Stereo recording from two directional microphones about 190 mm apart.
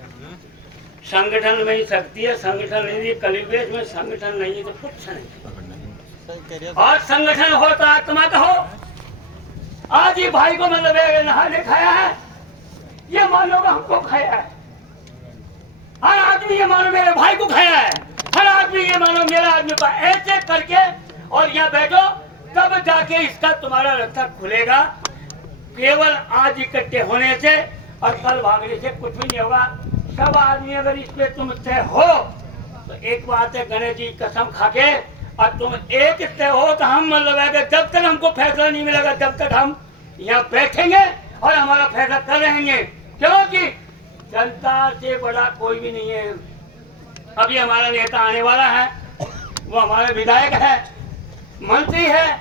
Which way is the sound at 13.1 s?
60° left (ahead or behind).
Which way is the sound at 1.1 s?
55° left (ahead or behind).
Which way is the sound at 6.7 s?
60° left (ahead or behind).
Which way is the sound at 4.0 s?
55° left (ahead or behind).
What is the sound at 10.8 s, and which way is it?
A man's voice, 55° left (ahead or behind).